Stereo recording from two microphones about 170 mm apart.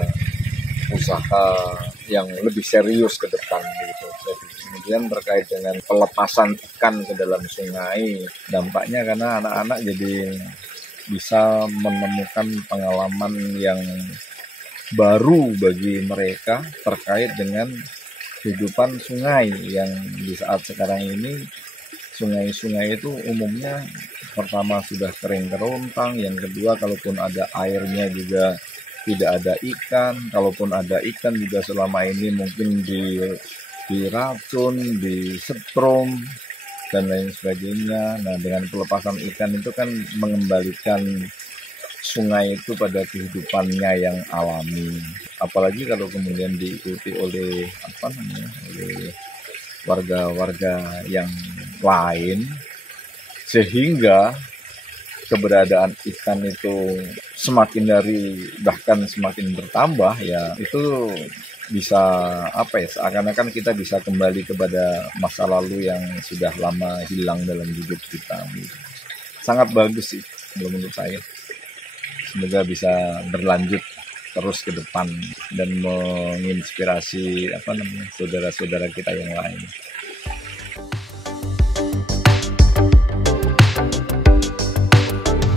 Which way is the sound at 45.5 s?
10° left (ahead or behind).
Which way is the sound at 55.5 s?
15° left (ahead or behind).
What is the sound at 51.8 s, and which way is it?
Speech, 10° left (ahead or behind).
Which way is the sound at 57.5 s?
10° left (ahead or behind).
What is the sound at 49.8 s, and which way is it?
Speech, 15° left (ahead or behind).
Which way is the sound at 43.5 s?
15° left (ahead or behind).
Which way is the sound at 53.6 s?
10° left (ahead or behind).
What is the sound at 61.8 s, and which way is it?
Speech, 10° left (ahead or behind).